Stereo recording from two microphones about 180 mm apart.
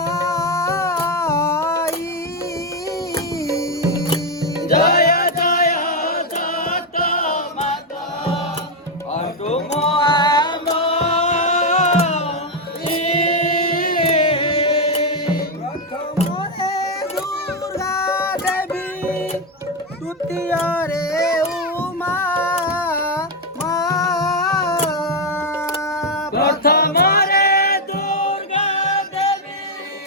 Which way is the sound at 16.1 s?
25° left (ahead or behind).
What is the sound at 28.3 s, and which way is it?
Music, 35° left (ahead or behind).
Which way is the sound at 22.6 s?
15° left (ahead or behind).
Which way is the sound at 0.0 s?
20° left (ahead or behind).